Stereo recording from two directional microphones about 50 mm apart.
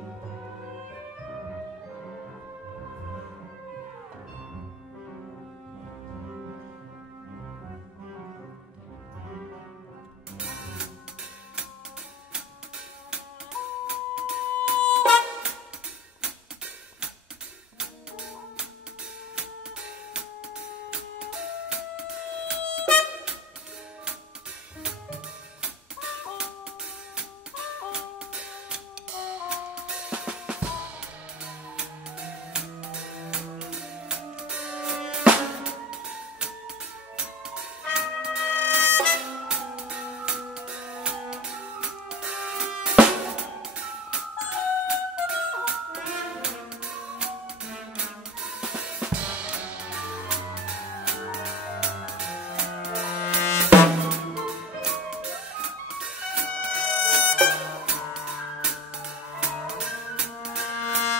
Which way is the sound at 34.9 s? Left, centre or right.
Centre.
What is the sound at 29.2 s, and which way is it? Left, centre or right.
Drum kit, right.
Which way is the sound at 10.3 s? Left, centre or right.
Centre.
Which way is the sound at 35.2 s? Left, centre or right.
Right.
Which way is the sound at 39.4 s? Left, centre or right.
Centre.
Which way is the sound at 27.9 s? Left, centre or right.
Centre.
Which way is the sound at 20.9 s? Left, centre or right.
Centre.